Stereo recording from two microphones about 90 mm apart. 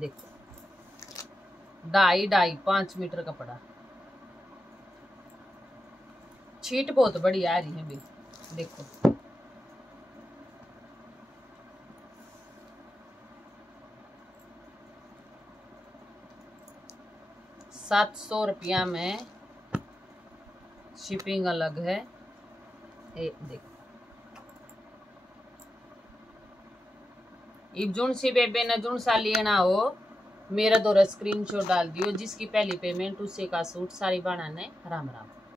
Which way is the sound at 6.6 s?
5° right (ahead or behind).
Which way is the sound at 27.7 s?
10° left (ahead or behind).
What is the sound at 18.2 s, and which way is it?
Speech, 10° right (ahead or behind).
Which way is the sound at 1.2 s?
35° left (ahead or behind).